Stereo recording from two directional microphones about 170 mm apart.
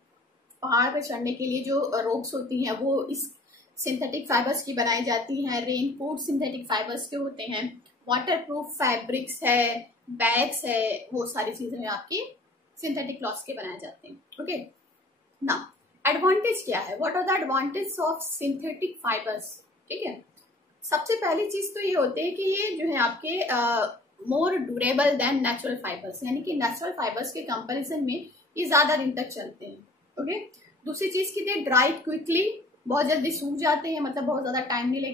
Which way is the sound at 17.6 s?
15° right (ahead or behind).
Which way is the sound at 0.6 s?
20° right (ahead or behind).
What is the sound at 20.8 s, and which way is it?
A woman's voice, 15° right (ahead or behind).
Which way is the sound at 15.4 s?
15° right (ahead or behind).